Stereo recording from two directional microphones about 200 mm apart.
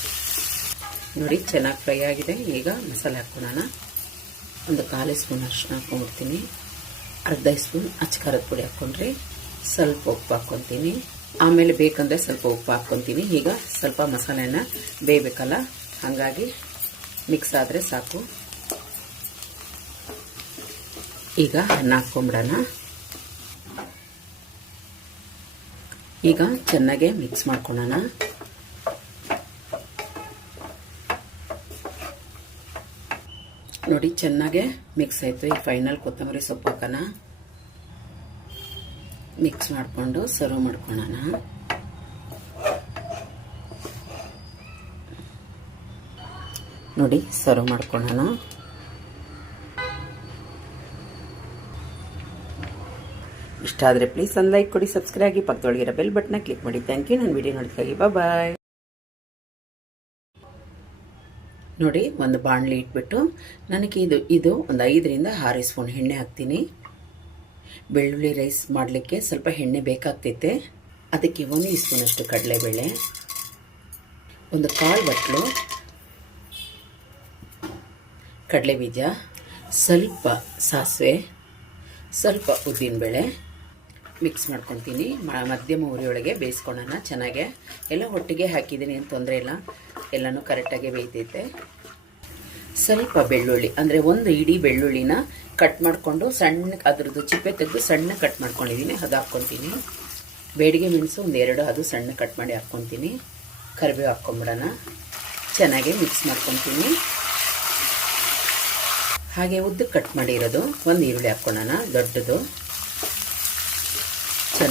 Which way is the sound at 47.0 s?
30° right (ahead or behind).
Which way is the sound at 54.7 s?
5° right (ahead or behind).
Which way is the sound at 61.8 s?
45° right (ahead or behind).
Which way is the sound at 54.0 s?
10° left (ahead or behind).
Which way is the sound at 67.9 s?
45° right (ahead or behind).